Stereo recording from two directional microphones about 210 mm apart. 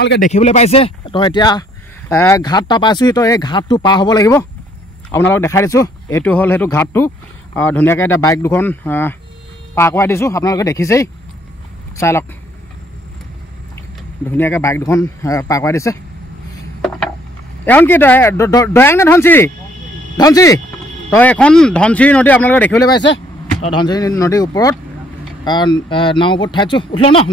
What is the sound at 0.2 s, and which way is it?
Speech, 30° left (ahead or behind).